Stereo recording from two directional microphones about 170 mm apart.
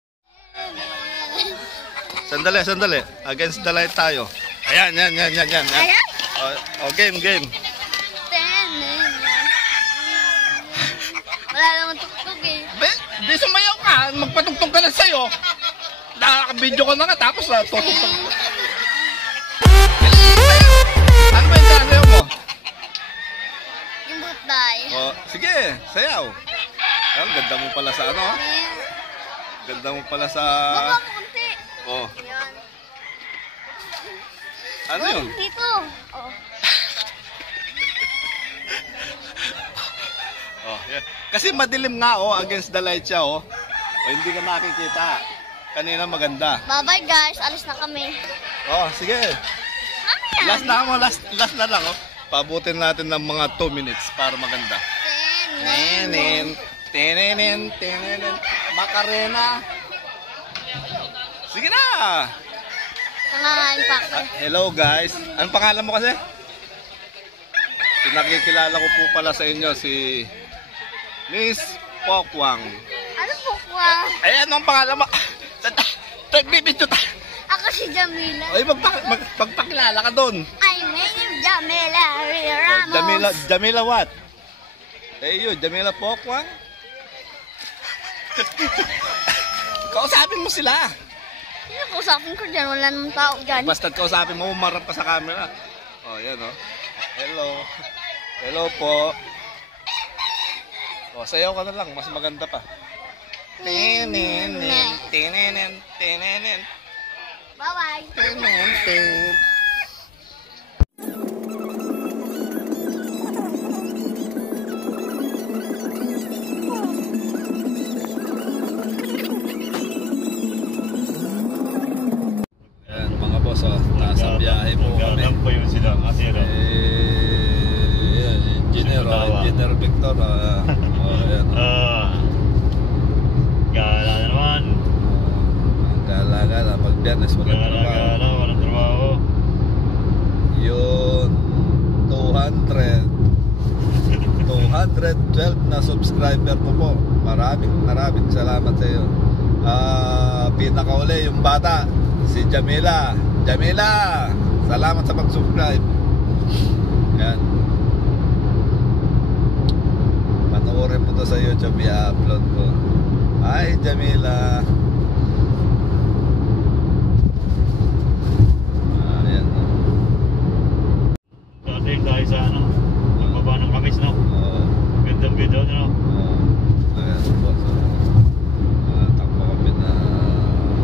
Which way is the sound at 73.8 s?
5° left (ahead or behind).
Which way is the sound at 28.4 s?
10° right (ahead or behind).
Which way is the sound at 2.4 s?
Centre (ahead or behind).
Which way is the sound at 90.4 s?
20° left (ahead or behind).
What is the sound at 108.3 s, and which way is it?
Speech, 25° left (ahead or behind).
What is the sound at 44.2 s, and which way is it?
Speech, 30° left (ahead or behind).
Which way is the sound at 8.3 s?
20° right (ahead or behind).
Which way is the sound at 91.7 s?
15° right (ahead or behind).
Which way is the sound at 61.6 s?
15° left (ahead or behind).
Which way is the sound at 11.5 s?
10° right (ahead or behind).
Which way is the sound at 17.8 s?
15° right (ahead or behind).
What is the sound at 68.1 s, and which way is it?
A woman's voice, 10° left (ahead or behind).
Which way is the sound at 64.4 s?
15° left (ahead or behind).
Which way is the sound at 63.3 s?
25° right (ahead or behind).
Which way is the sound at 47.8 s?
5° right (ahead or behind).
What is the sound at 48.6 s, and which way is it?
Speech, 15° left (ahead or behind).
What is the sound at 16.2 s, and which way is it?
Speech, 10° left (ahead or behind).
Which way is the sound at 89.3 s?
15° left (ahead or behind).